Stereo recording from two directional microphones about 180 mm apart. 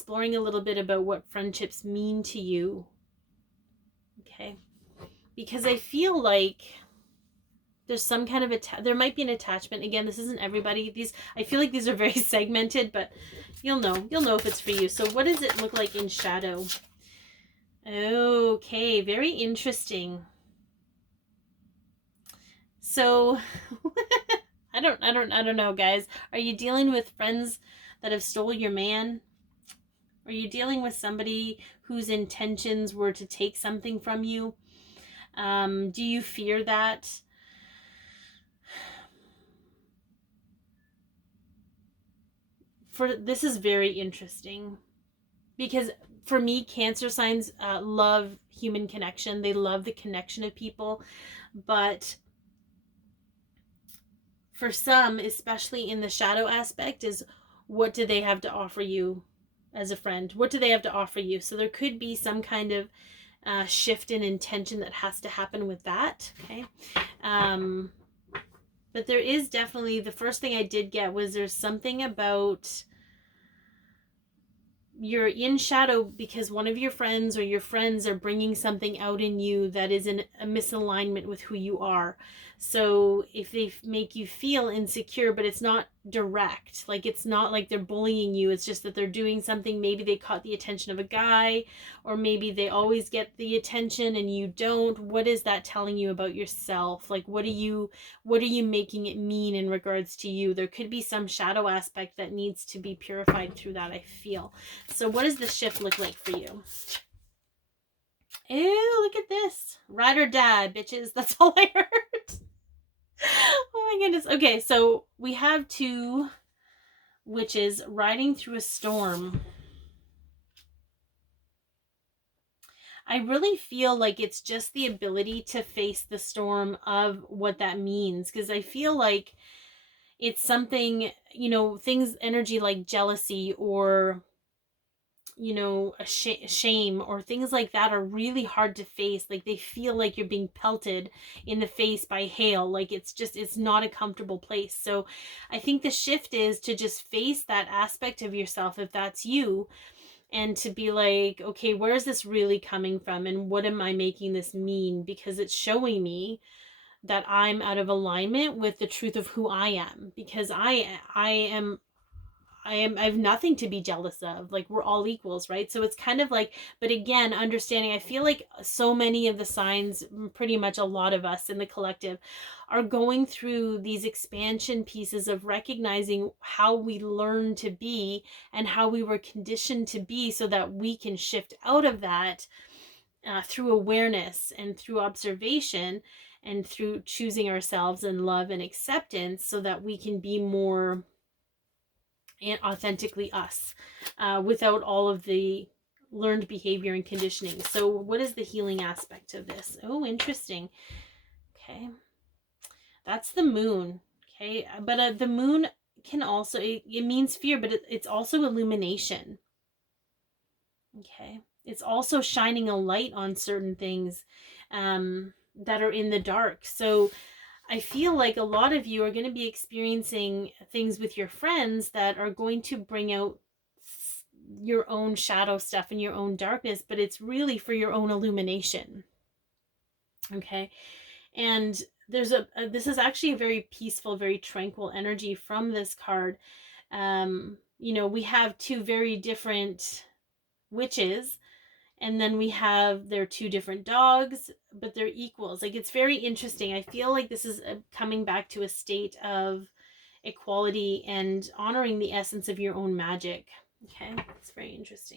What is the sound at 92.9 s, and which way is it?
Speech, 40° right (ahead or behind).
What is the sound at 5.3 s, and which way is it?
A woman's voice, 40° right (ahead or behind).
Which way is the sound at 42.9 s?
35° right (ahead or behind).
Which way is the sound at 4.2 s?
35° right (ahead or behind).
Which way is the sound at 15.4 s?
20° right (ahead or behind).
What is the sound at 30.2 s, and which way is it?
Speech, 35° right (ahead or behind).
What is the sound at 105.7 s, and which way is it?
Speech, 20° right (ahead or behind).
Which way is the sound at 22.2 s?
35° right (ahead or behind).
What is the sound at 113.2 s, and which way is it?
Speech, 20° right (ahead or behind).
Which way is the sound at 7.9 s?
35° right (ahead or behind).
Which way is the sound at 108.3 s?
30° right (ahead or behind).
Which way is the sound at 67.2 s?
40° right (ahead or behind).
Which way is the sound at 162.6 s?
35° right (ahead or behind).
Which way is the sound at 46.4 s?
40° right (ahead or behind).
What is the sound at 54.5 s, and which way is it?
Speech, 35° right (ahead or behind).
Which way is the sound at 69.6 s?
40° right (ahead or behind).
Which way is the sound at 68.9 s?
40° right (ahead or behind).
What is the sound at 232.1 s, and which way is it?
Speech, 40° right (ahead or behind).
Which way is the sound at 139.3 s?
35° right (ahead or behind).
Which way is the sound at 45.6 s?
45° right (ahead or behind).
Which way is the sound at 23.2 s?
40° right (ahead or behind).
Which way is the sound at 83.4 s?
40° right (ahead or behind).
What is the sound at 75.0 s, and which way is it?
Speech, 35° right (ahead or behind).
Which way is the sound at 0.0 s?
40° right (ahead or behind).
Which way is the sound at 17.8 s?
35° right (ahead or behind).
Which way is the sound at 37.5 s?
30° right (ahead or behind).